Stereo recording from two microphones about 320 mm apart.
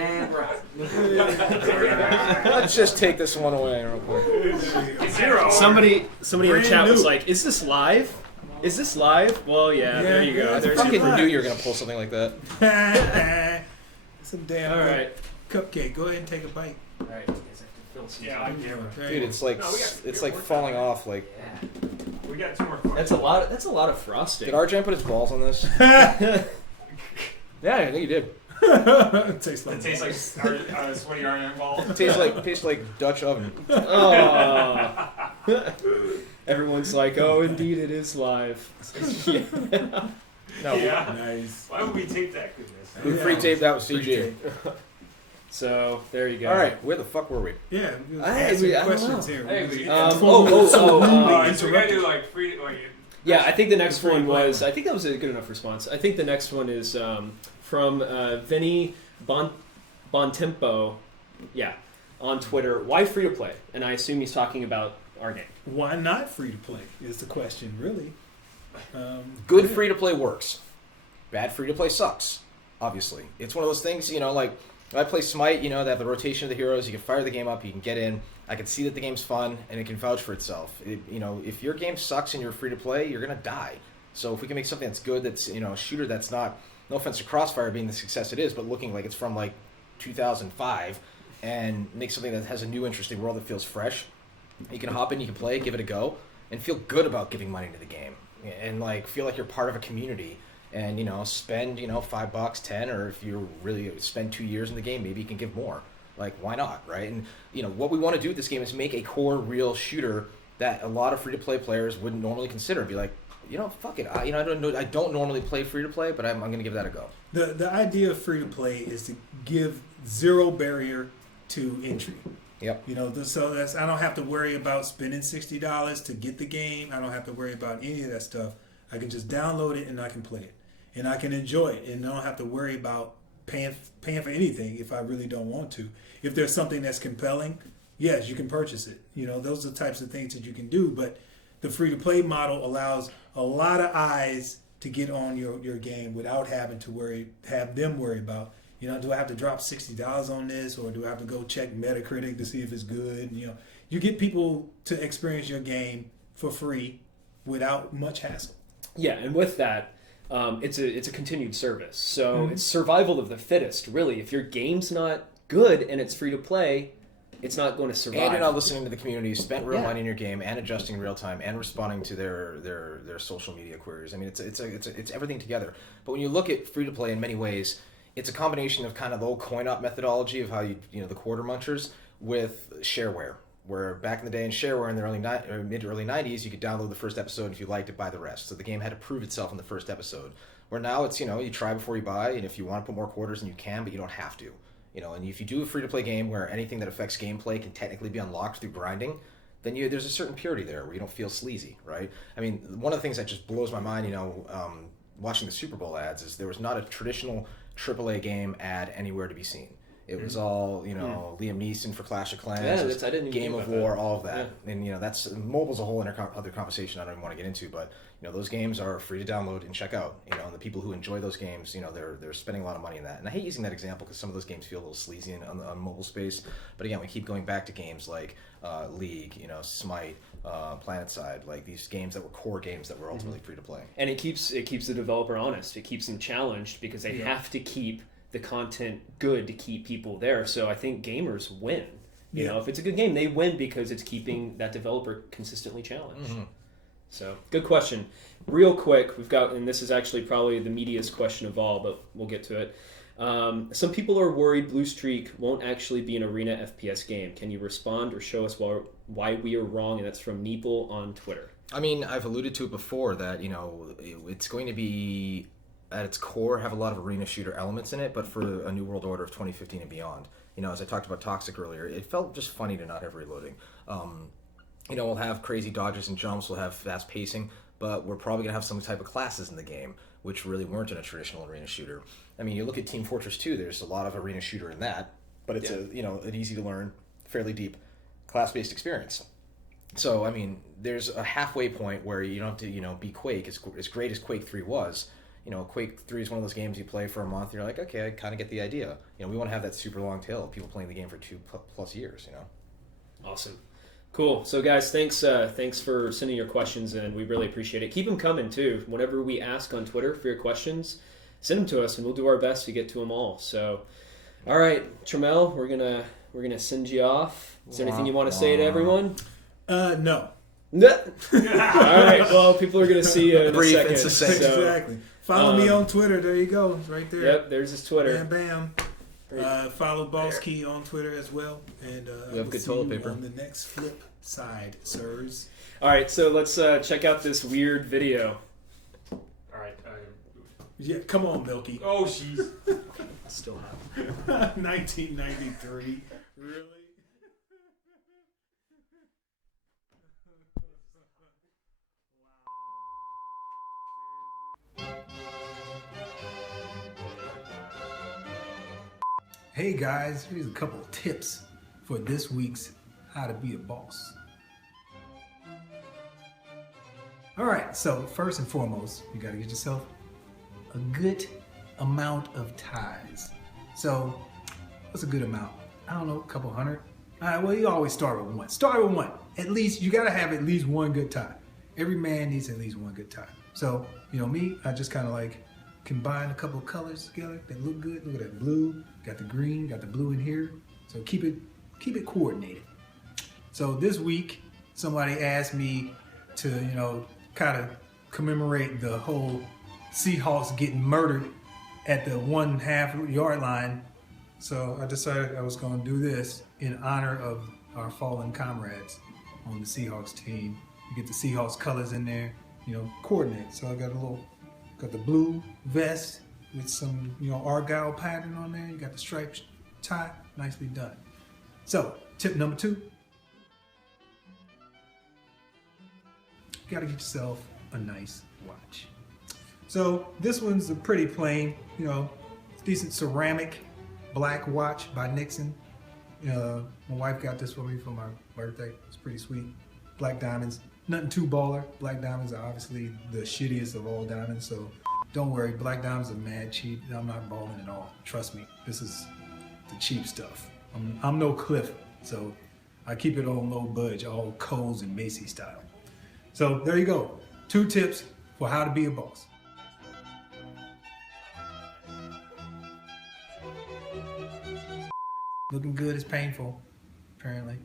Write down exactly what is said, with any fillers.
Let's just take this one away real quick. Zero. Somebody, somebody in the chat was like, "Is this live? Is this live?" Well, yeah. yeah there you go. I There's fucking knew you were gonna pull something like that. It's a damn. All right. Cupcake. Go ahead and take a bite. All right. You guys have to fill some. Yeah, I can. Dude, it's like no, got, it's like falling off. Like. Yeah. We got two more. Questions. That's a lot. Of, that's a lot of frosting. Did Arjan put his balls on this? Yeah, I think he did. It tastes like, it tastes like uh, sweaty iron balls. It tastes like tastes like Dutch oven. Oh. Everyone's like, oh, indeed, it is live. Yeah. No, yeah. Nice. Why would we tape that goodness? We yeah. pre-taped that with C J. So there you go. All right, where the fuck were we? Yeah, we I, we, I questions here. Hey, we, um, oh, oh, oh. Um, uh, so we gotta do like free, like. Yeah, I think the next one was. I think that was a good enough response. I think the next one is um, from uh, Vinny Bon Bontempo. Yeah, on Twitter. Why free to play? And I assume he's talking about our game. Why not free to play? Is the question really? Um, good free to play works. Bad free to play sucks. Obviously, it's one of those things. You know, like if I play Smite, you know, they have the rotation of the heroes. You can fire the game up. You can get in. I can see that the game's fun, and it can vouch for itself. It, you know, if your game sucks and you're free to play, you're gonna die. So if we can make something that's good, that's you know a shooter that's not, no offense to Crossfire being the success it is, but looking like it's from like two thousand five, and make something that has a new interesting world that feels fresh, you can hop in, you can play, give it a go, and feel good about giving money to the game, and like feel like you're part of a community. And you know, spend you know five bucks, ten, or if you really spend two years in the game, maybe you can give more. Like, why not, right? And, you know, what we want to do with this game is make a core, real shooter that a lot of free-to-play players wouldn't normally consider. Be like, you know, fuck it. I, you know, I don't know. I don't normally play free-to-play, but I'm, I'm going to give that a go. The the idea of free-to-play is to give zero barrier to entry. Yep. You know, the, so that's I don't have to worry about spending sixty dollars to get the game. I don't have to worry about any of that stuff. I can just download it and I can play it. And I can enjoy it and I don't have to worry about Paying, paying for anything if I really don't want to. If there's something that's compelling, yes, you can purchase it. You know, those are the types of things that you can do. But the free-to-play model allows a lot of eyes to get on your, your game without having to worry, have them worry about, you know, do I have to drop sixty dollars on this, or do I have to go check Metacritic to see if it's good? You know, you get people to experience your game for free without much hassle. Yeah, and with that, Um, it's a it's a continued service, so mm-hmm. it's survival of the fittest. Really, if your game's not good and it's free to play, it's not going to survive. And you're not listening to the community, spent real yeah. money in your game, and adjusting in real time, and responding to their their their social media queries. I mean, it's it's a, it's a, it's everything together. But when you look at free to play in many ways, it's a combination of kind of the old coin op methodology of how you you know the quarter munchers with shareware. Where back in the day in shareware in the early ni- or mid to early nineties, you could download the first episode, and if you liked it, buy the rest. So the game had to prove itself in the first episode. Where now it's, you know, you try before you buy, and if you want to put more quarters, then you can, but you don't have to. You know, and if you do a free-to-play game where anything that affects gameplay can technically be unlocked through grinding, then you there's a certain purity there where you don't feel sleazy, right? I mean, one of the things that just blows my mind, you know, um, watching the Super Bowl ads is there was not a traditional triple A game ad anywhere to be seen. It was all, you know, yeah. Liam Neeson for Clash of Clans, yeah, that's, I didn't Game of War, that. all of that. Yeah. And, you know, that's mobile's a whole other conversation I don't even want to get into, but, you know, those games are free to download and check out. You know, and the people who enjoy those games, you know, they're they're spending a lot of money in that. And I hate using that example because some of those games feel a little sleazy on the on mobile space. But again, we keep going back to games like uh, League, you know, Smite, uh, PlanetSide, like these games that were core games that were ultimately mm-hmm. free to play. And it keeps it keeps the developer honest. It keeps them challenged because they yeah. have to keep the content good to keep people there. So I think gamers win. You yeah. know, if it's a good game, they win because it's keeping that developer consistently challenged. Mm-hmm. So, good question. Real quick, we've got, and this is actually probably the meatiest question of all, but we'll get to it. Um, some people are worried Blue Streak won't actually be an arena F P S game. Can you respond or show us why, why we are wrong? And that's from Meeple on Twitter. I mean, I've alluded to it before that, you know, it's going to be, at its core, have a lot of arena shooter elements in it, but for a New World Order of twenty fifteen and beyond. You know, as I talked about Toxic earlier, it felt just funny to not have reloading. Um, you know, we'll have crazy dodges and jumps, we'll have fast pacing, but we're probably going to have some type of classes in the game, which really weren't in a traditional arena shooter. I mean, you look at Team Fortress two, there's a lot of arena shooter in that, but it's yeah. a, you know, an easy to learn, fairly deep, class-based experience. So, I mean, there's a halfway point where you don't have to, you know, be Quake. As, as great as Quake three was, you know, Quake three is one of those games you play for a month, and you're like, okay, I kind of get the idea. You know, we want to have that super long tail of people playing the game for two plus years, you know. Awesome. Cool. So, guys, thanks uh, thanks for sending your questions in. We really appreciate it. Keep them coming, too. Whenever we ask on Twitter for your questions, send them to us, and we'll do our best to get to them all. So, all right, Trammell, we're gonna we're gonna send you off. Is there anything you want to say to everyone? Uh, no. No. All right. Well, people are gonna see you in Brief a second. And succinct. So, exactly. Follow um, me on Twitter. There you go. It's right there. Yep. There's his Twitter. Bam, bam. Uh, follow Boss Key on Twitter as well. And uh, we have good toilet paper on the next flip side, sirs. All right. So let's uh, check out this weird video. All right. Uh, yeah. Come on, Milky. Oh, jeez. Still hot. nineteen ninety-three. Really? Hey guys, here's a couple of tips for this week's How to Be a Boss. Alright, so first and foremost, you gotta get yourself a good amount of ties. So, what's a good amount? I don't know, a couple hundred? Alright, well you always start with one. Start with one. At least, you gotta have at least one good tie. Every man needs at least one good tie. So, you know me, I just kind of like combine a couple of colors together that look good. Look at that blue, got the green, got the blue in here. So keep it keep it coordinated. So this week, somebody asked me to, you know, kind of commemorate the whole Seahawks getting murdered at the one half yard line. So I decided I was going to do this in honor of our fallen comrades on the Seahawks team. You get the Seahawks colors in there, you know, coordinate. So I got a little Got the blue vest with some, you know, Argyle pattern on there. You got the striped tie, nicely done. So, tip number two. You gotta get yourself a nice watch. So, this one's a pretty plain, you know, decent ceramic black watch by Nixon. Uh, my wife got this for me for my birthday. It's pretty sweet. Black diamonds. Nothing too baller. Black diamonds are obviously the shittiest of all diamonds, so don't worry. Black diamonds are mad cheap. I'm not balling at all. Trust me. This is the cheap stuff. I'm, I'm no Cliff, so I keep it on low budge, all Kohl's and Macy style. So there you go. Two tips for how to be a boss. Looking good is painful, apparently.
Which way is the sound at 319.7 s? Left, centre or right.
Left.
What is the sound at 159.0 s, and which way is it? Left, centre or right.
Speech, right.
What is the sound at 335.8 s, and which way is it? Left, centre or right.
Speech, right.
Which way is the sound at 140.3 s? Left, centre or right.
Left.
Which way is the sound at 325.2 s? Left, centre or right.
Left.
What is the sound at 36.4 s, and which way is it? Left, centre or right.
Speech, right.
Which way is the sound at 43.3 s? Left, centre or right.
Centre.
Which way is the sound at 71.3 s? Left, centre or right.
Centre.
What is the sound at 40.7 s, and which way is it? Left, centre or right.
Speech, centre.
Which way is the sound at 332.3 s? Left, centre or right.
Centre.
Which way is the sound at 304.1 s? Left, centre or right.
Right.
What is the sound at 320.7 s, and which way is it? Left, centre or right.
Speech, right.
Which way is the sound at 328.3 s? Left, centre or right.
Left.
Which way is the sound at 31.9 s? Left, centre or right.
Centre.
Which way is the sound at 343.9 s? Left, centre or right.
Left.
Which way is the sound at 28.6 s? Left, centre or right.
Left.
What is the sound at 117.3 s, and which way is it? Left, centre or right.
A man's voice, left.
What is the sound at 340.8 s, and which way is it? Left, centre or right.
Speech, left.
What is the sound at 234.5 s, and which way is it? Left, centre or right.
Speech, right.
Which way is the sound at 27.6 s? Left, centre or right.
Centre.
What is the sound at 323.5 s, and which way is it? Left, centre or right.
A man's voice, centre.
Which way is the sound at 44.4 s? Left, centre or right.
Right.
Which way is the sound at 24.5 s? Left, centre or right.
Centre.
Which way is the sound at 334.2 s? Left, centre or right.
Left.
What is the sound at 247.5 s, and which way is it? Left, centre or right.
Speech, right.